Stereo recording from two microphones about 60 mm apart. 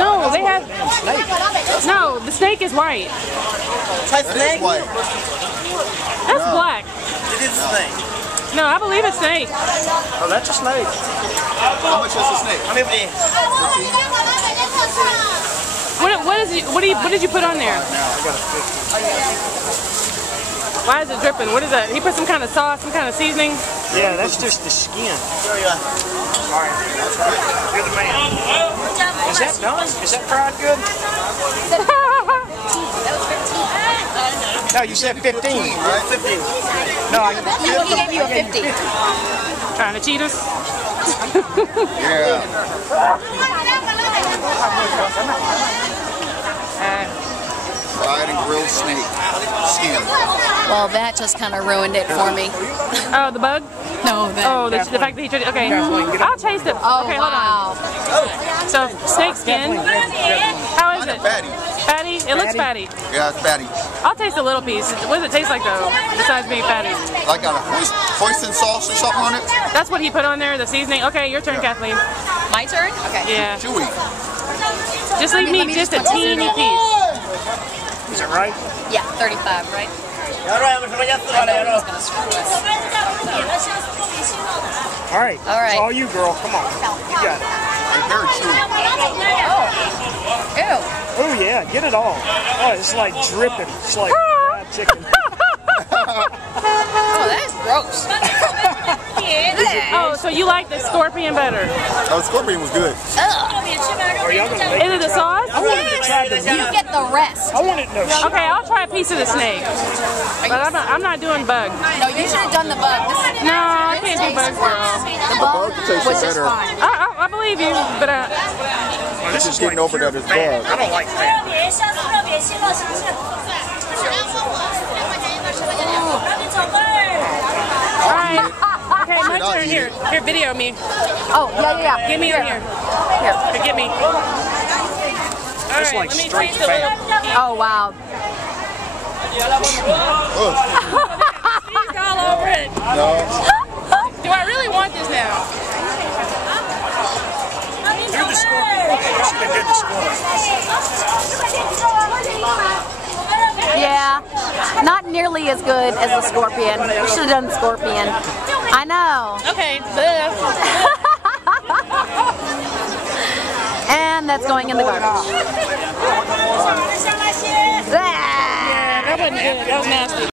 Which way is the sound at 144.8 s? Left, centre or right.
Centre.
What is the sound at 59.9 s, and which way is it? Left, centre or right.
Speech, left.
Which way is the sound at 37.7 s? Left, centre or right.
Centre.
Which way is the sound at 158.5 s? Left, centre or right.
Right.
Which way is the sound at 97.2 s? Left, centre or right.
Centre.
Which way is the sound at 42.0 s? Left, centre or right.
Right.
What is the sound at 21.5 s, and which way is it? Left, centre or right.
Speech, centre.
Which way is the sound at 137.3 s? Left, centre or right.
Right.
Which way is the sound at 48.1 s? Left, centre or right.
Right.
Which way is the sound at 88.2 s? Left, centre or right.
Left.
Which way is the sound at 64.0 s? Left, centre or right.
Centre.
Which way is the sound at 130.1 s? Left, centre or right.
Centre.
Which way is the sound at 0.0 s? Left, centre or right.
Right.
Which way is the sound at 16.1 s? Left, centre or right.
Centre.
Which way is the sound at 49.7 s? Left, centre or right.
Left.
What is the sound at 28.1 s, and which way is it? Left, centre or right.
Speech, centre.